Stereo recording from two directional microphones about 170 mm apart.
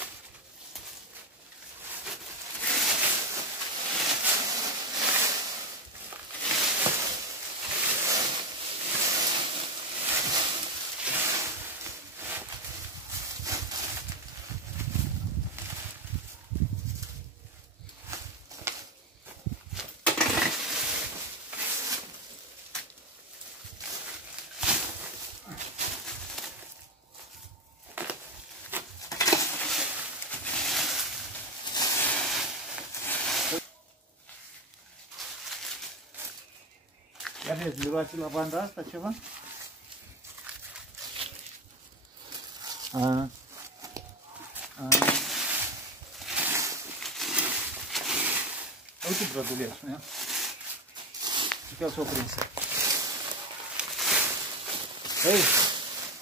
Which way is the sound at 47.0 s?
Centre (ahead or behind).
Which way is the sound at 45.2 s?
Centre (ahead or behind).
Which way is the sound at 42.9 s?
25° right (ahead or behind).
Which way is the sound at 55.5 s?
20° right (ahead or behind).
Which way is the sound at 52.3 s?
15° right (ahead or behind).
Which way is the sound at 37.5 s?
Centre (ahead or behind).